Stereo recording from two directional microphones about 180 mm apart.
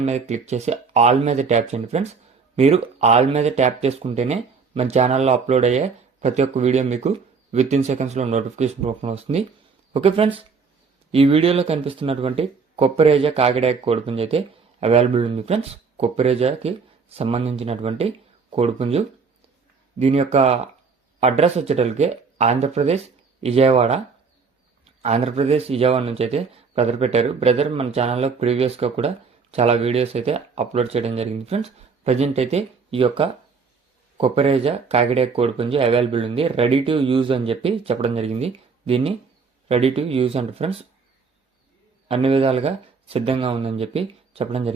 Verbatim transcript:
మీద క్లిక్ చేసి ఆల్ మీద ట్యాప్ చేయండి ఫ్రెండ్స్. మీరు ఆల్ మీద ట్యాప్ చేసుకుంటేనే మన ఛానల్లో అప్లోడ్ అయ్యే ప్రతి ఒక్క వీడియో మీకు విత్ ఇన్ సెకండ్స్లో నోటిఫికేషన్ రూపంలో వస్తుంది. ఓకే ఫ్రెండ్స్, ఈ వీడియోలో కనిపిస్తున్నటువంటి కొప్పరేజా కాకిడాక కోడిపుంజు అయితే అవైలబుల్ ఉంది ఫ్రెండ్స్. కొప్పరేజాకి సంబంధించినటువంటి కోడిపుంజు. దీని యొక్క అడ్రస్ వచ్చేటప్పటికి ఆంధ్రప్రదేశ్ విజయవాడ ఆంధ్రప్రదేశ్ విజయవాడ నుంచి అయితే బ్రదర్ పెట్టారు. బ్రదర్ మన ఛానల్లో ప్రీవియస్గా కూడా చాలా వీడియోస్ అయితే అప్లోడ్ చేయడం జరిగింది ఫ్రెండ్స్. ప్రజెంట్ అయితే ఈ యొక్క కొప్పరేజా కాకిడాక కోడిపుంజు అవైలబుల్ ఉంది. రెడీ టు యూజ్ అని చెప్పి చెప్పడం జరిగింది. దీన్ని రెడీ టు యూజ్ అంట ఫ్రెండ్స్. అన్ని విధాలుగా సిద్ధంగా ఉందని చెప్పి చెప్పడం జరిగింది.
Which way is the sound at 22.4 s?
35° right (ahead or behind).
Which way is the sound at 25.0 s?
35° right (ahead or behind).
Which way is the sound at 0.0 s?
40° right (ahead or behind).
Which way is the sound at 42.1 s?
30° right (ahead or behind).